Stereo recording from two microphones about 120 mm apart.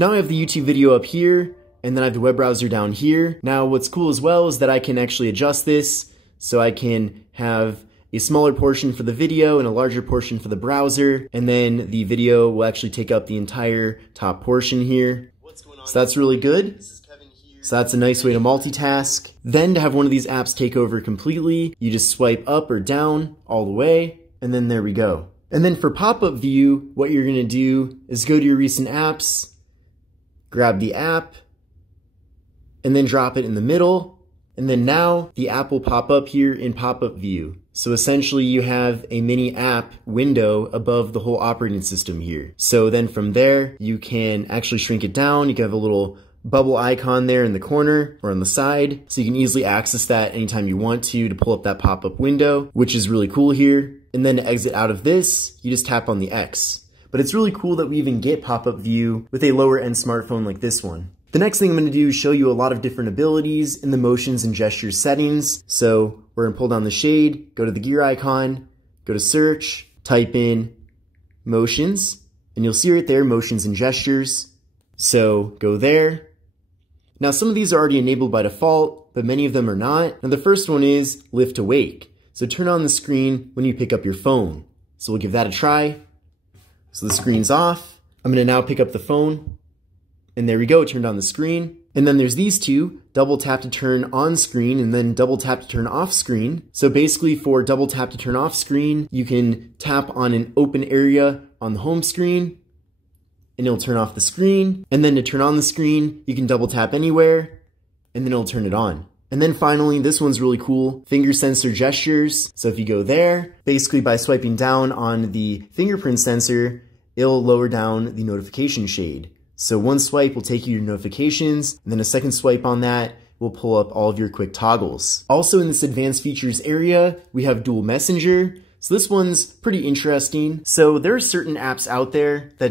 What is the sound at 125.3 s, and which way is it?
Speech, 40° right (ahead or behind).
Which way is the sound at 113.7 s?
25° left (ahead or behind).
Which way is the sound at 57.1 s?
30° right (ahead or behind).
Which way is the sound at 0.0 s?
45° right (ahead or behind).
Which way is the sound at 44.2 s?
45° right (ahead or behind).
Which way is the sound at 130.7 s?
20° right (ahead or behind).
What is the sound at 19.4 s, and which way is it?
Speech, 45° right (ahead or behind).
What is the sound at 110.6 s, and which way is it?
Speech, 45° right (ahead or behind).